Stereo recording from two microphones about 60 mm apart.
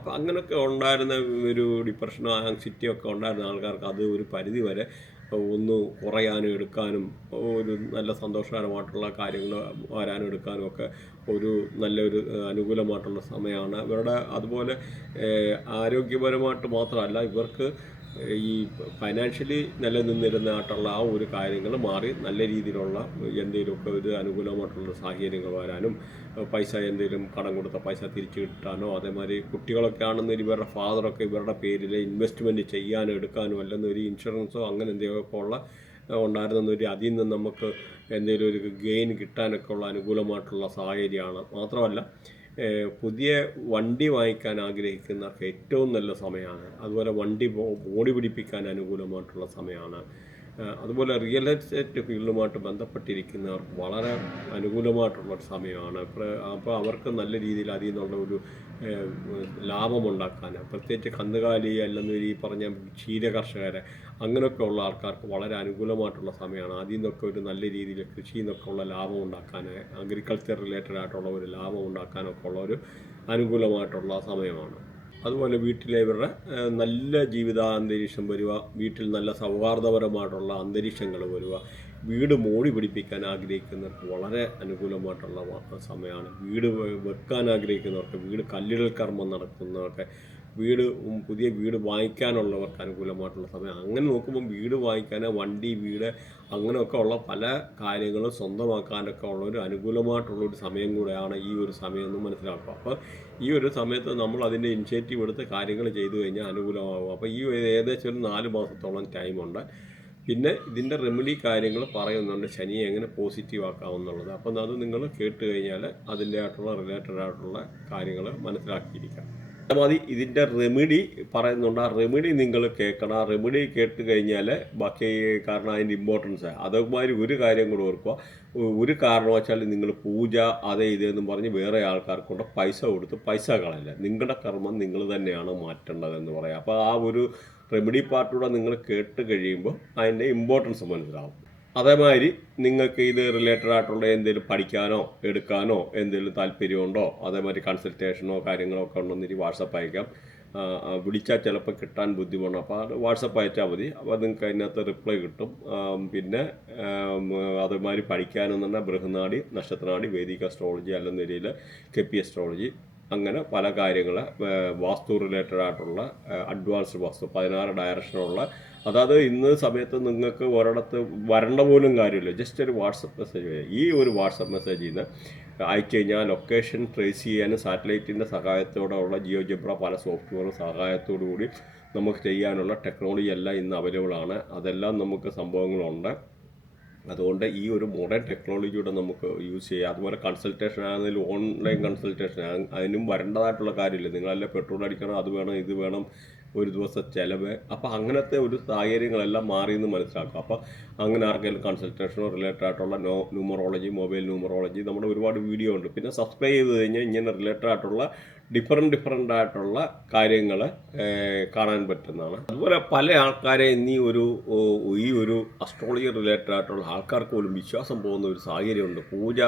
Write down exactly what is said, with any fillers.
അപ്പം അങ്ങനെയൊക്കെ ഉണ്ടായിരുന്ന ഒരു ഡിപ്രഷനോ ആങ്സിറ്റിയോ ഒക്കെ ഉണ്ടായിരുന്ന ആൾക്കാർക്ക് അത് ഒരു പരിധി വരെ ഒന്ന് കുറയാനും എടുക്കാനും ഒരു നല്ല സന്തോഷകരമായിട്ടുള്ള കാര്യങ്ങൾ വരാനും എടുക്കാനും ഒക്കെ ഒരു നല്ലൊരു അനുകൂലമായിട്ടുള്ള സമയമാണ് ഇവരുടെ. അതുപോലെ ആരോഗ്യപരമായിട്ട് മാത്രമല്ല, ഇവർക്ക് ഈ ഫൈനാൻഷ്യലി നിലനിന്നിരുന്നതായിട്ടുള്ള ആ ഒരു കാര്യങ്ങൾ മാറി നല്ല രീതിയിലുള്ള എന്തെങ്കിലുമൊക്കെ ഒരു അനുകൂലമായിട്ടുള്ള സാഹചര്യങ്ങൾ വരാനും, പൈസ എന്തെങ്കിലും കടം കൊടുത്ത പൈസ തിരിച്ചു കിട്ടാനോ, അതേമാതിരി കുട്ടികളൊക്കെ ആണെന്നൊരു ഇവരുടെ ഫാദറൊക്കെ ഇവരുടെ പേരിൽ ഇൻവെസ്റ്റ്മെൻറ്റ് ചെയ്യാനോ എടുക്കാനോ അല്ലെന്നൊരു ഇൻഷുറൻസോ അങ്ങനെ എന്തെങ്കിലുമൊക്കെ ഉള്ള ഉണ്ടായിരുന്നൊരു അതിൽ നിന്ന് നമുക്ക് എന്തെങ്കിലും ഒരു ഗെയിൻ കിട്ടാനൊക്കെ ഉള്ള അനുകൂലമായിട്ടുള്ള സാഹചര്യമാണ്. മാത്രമല്ല പുതിയ വണ്ടി വാങ്ങിക്കാൻ ആഗ്രഹിക്കുന്നവർക്ക് ഏറ്റവും നല്ല സമയമാണ്. അതുപോലെ വണ്ടി ബോഡി പിടിപ്പിക്കാൻ അനുകൂലമായിട്ടുള്ള സമയമാണ്. അതുപോലെ റിയൽ എസ്റ്റേറ്റ് ഫീൽഡുമായിട്ട് ബന്ധപ്പെട്ടിരിക്കുന്നവർ വളരെ അനുകൂലമായിട്ടുള്ളൊരു സമയമാണ്. അപ്പോൾ അവർക്ക് നല്ല രീതിയിൽ അതിൽ നിന്നുള്ള ഒരു ലാഭമുണ്ടാക്കാൻ, പ്രത്യേകിച്ച് കന്നുകാലി അല്ലെന്നൊരു ഈ പറഞ്ഞ ക്ഷീര കർഷകരെ അങ്ങനെയൊക്കെ ഉള്ള ആൾക്കാർക്ക് വളരെ അനുകൂലമായിട്ടുള്ള സമയമാണ്. അതിൽ നിന്നൊക്കെ ഒരു നല്ല രീതിയിൽ കൃഷിയിൽ നിന്നൊക്കെ ഉള്ള ലാഭം ഉണ്ടാക്കാൻ, അഗ്രികൾച്ചർ റിലേറ്റഡ് ആയിട്ടുള്ള ഒരു ലാഭം ഉണ്ടാക്കാനൊക്കെ ഉള്ള ഒരു അനുകൂലമായിട്ടുള്ള സമയമാണ്. അതുപോലെ വീട്ടിലെ ഇവരുടെ നല്ല ജീവിതാന്തരീക്ഷം വരിക, വീട്ടിൽ നല്ല സൗഹാർദ്ദപരമായിട്ടുള്ള അന്തരീക്ഷങ്ങൾ വരിക, വീട് മോടി പിടിപ്പിക്കാൻ ആഗ്രഹിക്കുന്നവർക്ക് വളരെ അനുകൂലമായിട്ടുള്ള സമയമാണ്. വീട് വെക്കാൻ ആഗ്രഹിക്കുന്നവർക്ക്, വീട് കല്ലിടൽ കർമ്മം നടത്തുന്നവർക്ക്, വീട് പുതിയ വീട് വാങ്ങിക്കാനുള്ളവർക്ക് അനുകൂലമായിട്ടുള്ള സമയം. അങ്ങനെ നോക്കുമ്പോൾ വീട് വാങ്ങിക്കാൻ, വണ്ടി, വീട് അങ്ങനെയൊക്കെ ഉള്ള പല കാര്യങ്ങളും സ്വന്തമാക്കാനൊക്കെ ഉള്ള ഒരു അനുകൂലമായിട്ടുള്ളൊരു സമയം കൂടെയാണ് ഈ ഒരു സമയം എന്ന് മനസ്സിലാക്കുക. അപ്പോൾ ഈ ഒരു സമയത്ത് നമ്മൾ അതിൻ്റെ ഇനിഷ്യേറ്റീവ് എടുത്ത് കാര്യങ്ങൾ ചെയ്തു കഴിഞ്ഞാൽ അനുകൂലമാകും. അപ്പോൾ ഈ ഏകദേശം ഒരു നാല് മാസത്തോളം ടൈമുണ്ട്. പിന്നെ ഇതിൻ്റെ റെമഡി കാര്യങ്ങൾ പറയുന്നുണ്ട്, ശനിയെ എങ്ങനെ പോസിറ്റീവ് ആക്കാമെന്നുള്ളത്. അപ്പം അത് നിങ്ങൾ കേട്ട് കഴിഞ്ഞാൽ അതിൻ്റെ ആയിട്ടുള്ള റിലേറ്റഡ് ആയിട്ടുള്ള കാര്യങ്ങൾ മനസ്സിലാക്കിയിരിക്കാം. മതി ഇതിൻ്റെ റെമഡി പറയുന്നുണ്ട്. ആ റെമഡി നിങ്ങൾ കേൾക്കണം. ആ റെമഡി കേട്ട് കഴിഞ്ഞാൽ ബാക്കി കാരണം അതിൻ്റെ ഇമ്പോർട്ടൻസ് അതുമാതിരി ഒരു കാര്യം കൂടെ ഓർക്കുക. ഒരു കാരണവശാൽ നിങ്ങൾ പൂജ അതേ ഇതെന്നും പറഞ്ഞ് വേറെ ആൾക്കാർക്കൊണ്ട് പൈസ കൊടുത്ത് പൈസ കളയില്ല. നിങ്ങളുടെ കർമ്മം നിങ്ങൾ തന്നെയാണ് മാറ്റേണ്ടതെന്ന് പറയാം. അപ്പോൾ ആ ഒരു റെമഡി പാർട്ടൂടെ നിങ്ങൾ കേട്ട് കഴിയുമ്പോൾ അതിൻ്റെ ഇമ്പോർട്ടൻസ് മനസ്സിലാവും. അതേമാതിരി നിങ്ങൾക്ക് ഇത് റിലേറ്റഡ് ആയിട്ടുള്ള എന്തെങ്കിലും പഠിക്കാനോ എടുക്കാനോ എന്തെങ്കിലും താല്പര്യമുണ്ടോ, അതേമാതിരി കൺസൾട്ടേഷനോ കാര്യങ്ങളോ ഒക്കെ ഉണ്ടെന്നിട്ട് വാട്സപ്പ് അയക്കാം. വിളിച്ചാൽ ചിലപ്പോൾ കിട്ടാൻ ബുദ്ധിമുട്ടാണ്. അപ്പോൾ അത് വാട്സപ്പ് അയച്ചാൽ മതി. അപ്പോൾ നിങ്ങൾക്ക് അതിനകത്ത് റിപ്ലൈ കിട്ടും. പിന്നെ അതേമാതിരി പഠിക്കാനെന്ന് പറഞ്ഞാൽ ബൃഹനാടി, നക്ഷത്രനാടി, വേദിക അസ്ട്രോളജി അല്ലെന്ന രീതിയിൽ കെ പി അസ്ട്രോളജി, അങ്ങനെ പല കാര്യങ്ങൾ വാസ്തു റിലേറ്റഡ് ആയിട്ടുള്ള അഡ്വാൻസ്ഡ് വാസ്തു പതിനാറ് ഡയറക്ഷനുള്ള, അതായത് ഇന്ന് സമയത്ത് നിങ്ങൾക്ക് ഒരിടത്ത് വരേണ്ട പോലും കാര്യമില്ല. ജസ്റ്റ് ഒരു വാട്സപ്പ് മെസ്സേജ് വരിക. ഈ ഒരു വാട്സപ്പ് മെസ്സേജിൽ നിന്ന് അയച്ചു കഴിഞ്ഞാൽ ലൊക്കേഷൻ ട്രേസ് ചെയ്യാനും സാറ്റലൈറ്റിൻ്റെ സഹായത്തോടെയുള്ള ജിയോജിബ്ര പല സോഫ്റ്റ്വെയറും സഹായത്തോടു കൂടി നമുക്ക് ചെയ്യാനുള്ള ടെക്നോളജി എല്ലാം ഇന്ന് അവൈലബിൾ ആണ്. അതെല്ലാം നമുക്ക് സംഭവങ്ങളുണ്ട്. അതുകൊണ്ട് ഈ ഒരു മോഡേൺ ടെക്നോളജിയുടെ നമുക്ക് യൂസ് ചെയ്യാം. അതുപോലെ കൺസൾട്ടേഷൻ ആണെങ്കിലും ഓൺലൈൻ കൺസൾട്ടേഷൻ, അതിനും വരേണ്ടതായിട്ടുള്ള കാര്യമില്ല. നിങ്ങളല്ല പെട്രോൾ അടിക്കണം, അത് വേണം, ഇത് വേണം, ഒരു ദിവസം ചിലവ്. അപ്പോൾ അങ്ങനത്തെ ഒരു സാഹചര്യങ്ങളെല്ലാം മാറിയെന്ന് മനസ്സിലാക്കുക. അപ്പോൾ അങ്ങനെ ആർക്കെങ്കിലും കൺസൾട്ടേഷനോ റിലേറ്റഡ് ആയിട്ടുള്ള നോ ന്യൂമറോളജി, മൊബൈൽ ന്യൂമറോളജി നമ്മുടെ ഒരുപാട് വീഡിയോ ഉണ്ട്. പിന്നെ സബ്സ്ക്രൈബ് ചെയ്ത് കഴിഞ്ഞാൽ ഇങ്ങനെ റിലേറ്റഡ് ആയിട്ടുള്ള ഡിഫറെൻറ്റ് ഡിഫറെൻ്റ് ആയിട്ടുള്ള കാര്യങ്ങൾ കാണാൻ പറ്റുന്നതാണ്. അതുപോലെ പല ആൾക്കാരെ ഇന്നീ ഒരു ഈ ഒരു അസ്ട്രോളജി റിലേറ്റഡ് ആയിട്ടുള്ള ആൾക്കാർക്ക് പോലും വിശ്വാസം പോകുന്ന ഒരു സാഹചര്യമുണ്ട്. പൂജ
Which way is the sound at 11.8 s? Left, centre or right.
Centre.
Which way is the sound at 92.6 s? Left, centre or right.
Centre.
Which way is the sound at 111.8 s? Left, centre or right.
Centre.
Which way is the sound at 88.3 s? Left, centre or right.
Centre.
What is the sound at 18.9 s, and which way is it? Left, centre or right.
Speech, centre.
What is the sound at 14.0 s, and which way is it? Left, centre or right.
A man's voice, centre.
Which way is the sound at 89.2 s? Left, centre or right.
Centre.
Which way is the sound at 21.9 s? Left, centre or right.
Centre.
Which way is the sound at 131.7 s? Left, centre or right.
Centre.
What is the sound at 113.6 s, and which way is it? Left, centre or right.
A man's voice, centre.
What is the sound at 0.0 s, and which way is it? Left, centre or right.
A man's voice, centre.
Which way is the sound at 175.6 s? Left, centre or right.
Centre.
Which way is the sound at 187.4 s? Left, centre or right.
Centre.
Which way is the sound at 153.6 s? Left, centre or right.
Centre.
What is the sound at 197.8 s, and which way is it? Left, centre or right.
A man's voice, centre.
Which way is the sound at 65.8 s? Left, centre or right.
Centre.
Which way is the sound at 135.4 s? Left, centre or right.
Centre.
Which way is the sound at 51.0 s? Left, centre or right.
Centre.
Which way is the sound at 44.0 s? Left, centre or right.
Centre.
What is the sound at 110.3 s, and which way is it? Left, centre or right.
Speech, centre.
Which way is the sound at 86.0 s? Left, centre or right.
Centre.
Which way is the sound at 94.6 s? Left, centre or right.
Centre.